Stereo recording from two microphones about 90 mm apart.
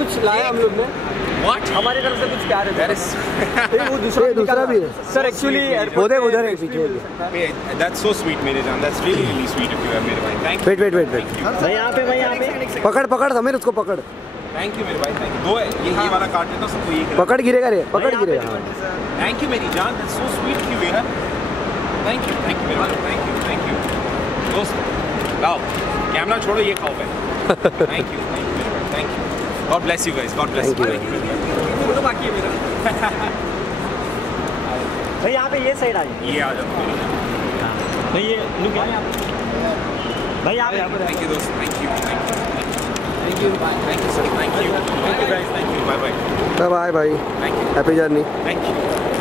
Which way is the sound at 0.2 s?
55° right (ahead or behind).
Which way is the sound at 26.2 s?
10° right (ahead or behind).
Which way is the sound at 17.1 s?
5° right (ahead or behind).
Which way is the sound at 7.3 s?
Centre (ahead or behind).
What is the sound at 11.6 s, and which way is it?
Speech, 45° left (ahead or behind).